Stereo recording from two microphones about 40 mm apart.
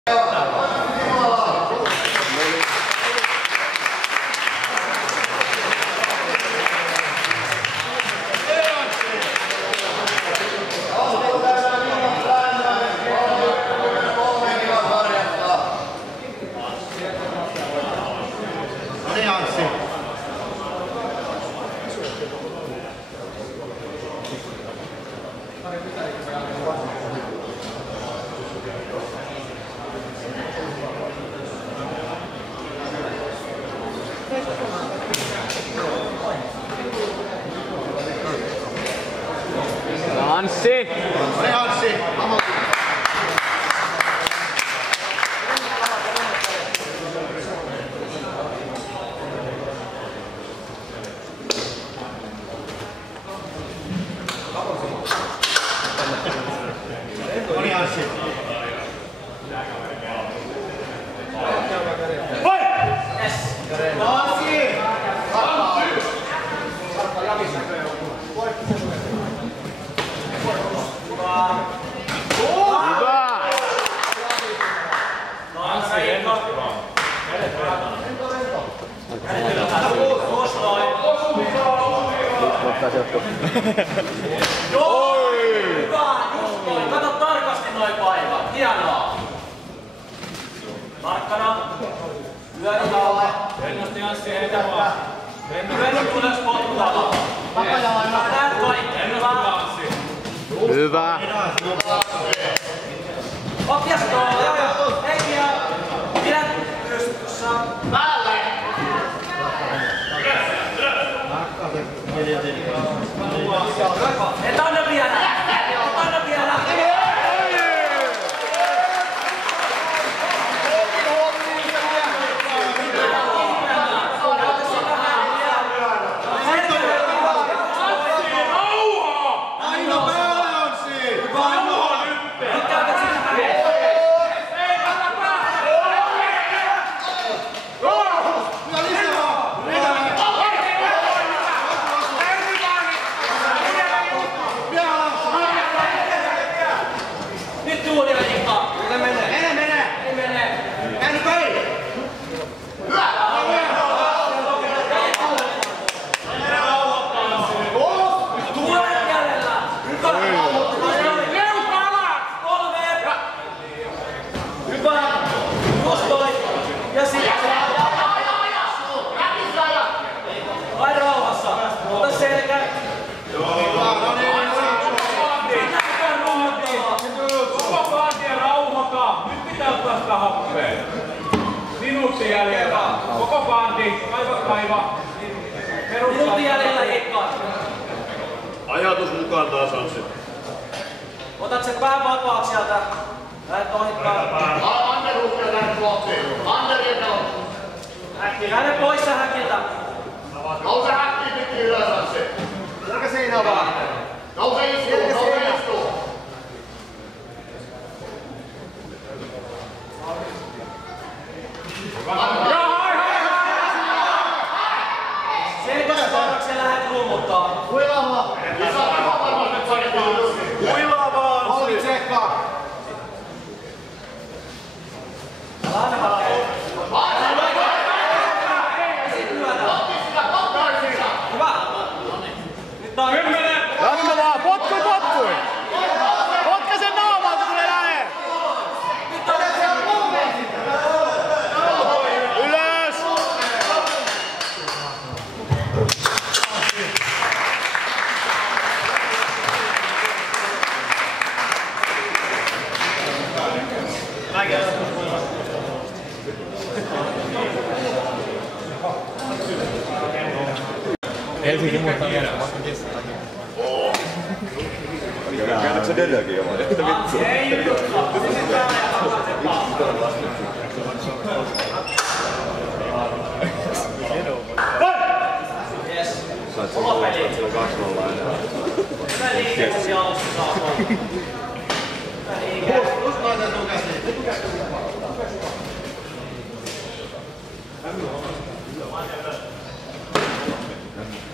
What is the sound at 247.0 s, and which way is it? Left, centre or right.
Applause, centre.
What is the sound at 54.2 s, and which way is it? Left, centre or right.
Thump, centre.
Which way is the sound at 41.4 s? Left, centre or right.
Centre.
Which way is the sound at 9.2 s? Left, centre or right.
Centre.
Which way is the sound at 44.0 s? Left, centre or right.
Centre.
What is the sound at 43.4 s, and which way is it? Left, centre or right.
Applause, centre.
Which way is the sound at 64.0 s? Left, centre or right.
Centre.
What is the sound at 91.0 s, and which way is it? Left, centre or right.
Speech, centre.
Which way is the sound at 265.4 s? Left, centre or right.
Centre.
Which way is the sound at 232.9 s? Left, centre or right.
Centre.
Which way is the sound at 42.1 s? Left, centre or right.
Centre.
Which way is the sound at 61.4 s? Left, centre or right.
Centre.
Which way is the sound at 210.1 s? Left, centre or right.
Centre.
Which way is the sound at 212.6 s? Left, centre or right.
Centre.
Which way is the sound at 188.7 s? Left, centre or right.
Centre.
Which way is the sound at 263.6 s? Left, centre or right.
Centre.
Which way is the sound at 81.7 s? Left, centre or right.
Centre.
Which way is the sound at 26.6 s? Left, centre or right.
Centre.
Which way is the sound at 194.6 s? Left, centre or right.
Centre.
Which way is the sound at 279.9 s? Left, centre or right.
Centre.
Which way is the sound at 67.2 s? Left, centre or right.
Centre.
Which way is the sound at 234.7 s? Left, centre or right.
Centre.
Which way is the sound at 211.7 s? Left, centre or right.
Centre.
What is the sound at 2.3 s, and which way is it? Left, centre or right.
Applause, centre.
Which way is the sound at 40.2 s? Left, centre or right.
Left.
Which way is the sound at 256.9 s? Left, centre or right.
Centre.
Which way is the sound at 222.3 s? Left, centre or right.
Centre.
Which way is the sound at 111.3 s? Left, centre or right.
Centre.